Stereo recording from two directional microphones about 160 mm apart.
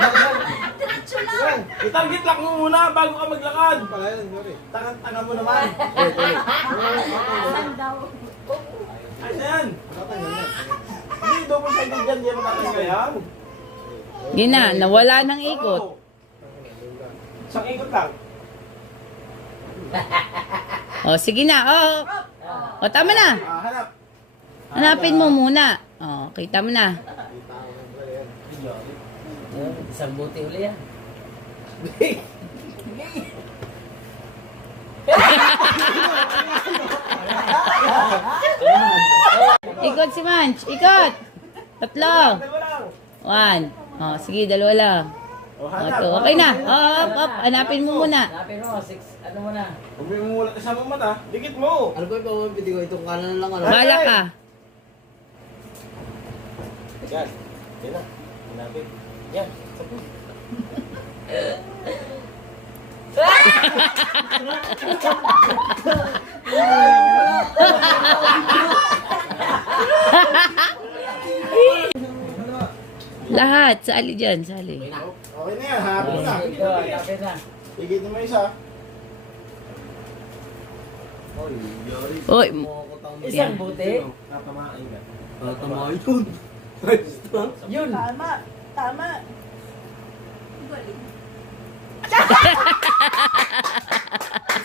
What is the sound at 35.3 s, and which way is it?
Snicker, 50° left (ahead or behind).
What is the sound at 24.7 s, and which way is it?
Speech, 50° left (ahead or behind).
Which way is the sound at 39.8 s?
50° left (ahead or behind).